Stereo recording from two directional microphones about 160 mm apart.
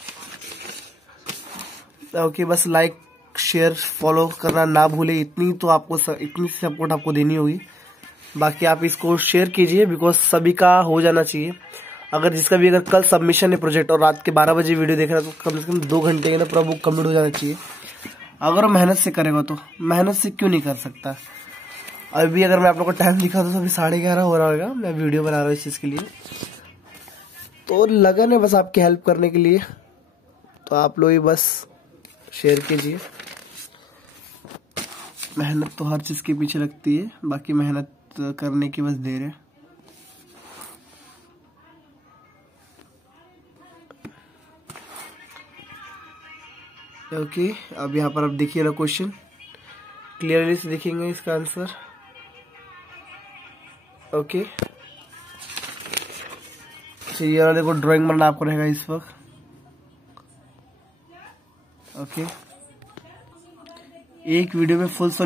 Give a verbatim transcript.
Okay, बस like share follow करना ना भूले, इतनी तो आपको इतनी सपोर्ट आपको देनी होगी। बाकी आप इसको शेयर कीजिए, बिकॉज सभी का हो जाना चाहिए। अगर जिसका भी अगर कल सबमिशन है प्रोजेक्ट और रात के बारह बजे वीडियो देख रहा है तो कम से कम दो घंटे के ना पूरा बुक कम्प्लीट हो जाना चाहिए। अगर वो मेहनत से करेगा तो मेहनत से क्यों नहीं कर सकता। अभी अगर मैं आप लोग को टाइम दिखा दूँ तो अभी साढ़े ग्यारह हो रहा होगा, मैं वीडियो बना रहा हूँ इस चीज़ के लिए। तो लगन है बस आपकी हेल्प करने के लिए, तो आप लोग ही बस शेयर कीजिए। मेहनत तो हर चीज़ के पीछे लगती है, बाकी मेहनत करने की बस देर है। ओके okay, अब यहाँ पर आप देखिए ना क्वेश्चन क्लियरली से देखेंगे इसका आंसर। Okay okay. तो ये वाला देखो ड्राइंग बनाना आपको रहेगा इस वक्त। Okay okay. एक वीडियो में फुल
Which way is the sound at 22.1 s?
15° right (ahead or behind).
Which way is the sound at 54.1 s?
10° right (ahead or behind).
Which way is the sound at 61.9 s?
10° right (ahead or behind).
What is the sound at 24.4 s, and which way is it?
Speech, 10° right (ahead or behind).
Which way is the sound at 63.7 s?
10° right (ahead or behind).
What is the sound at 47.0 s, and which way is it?
Speech, 20° right (ahead or behind).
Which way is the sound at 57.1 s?
25° right (ahead or behind).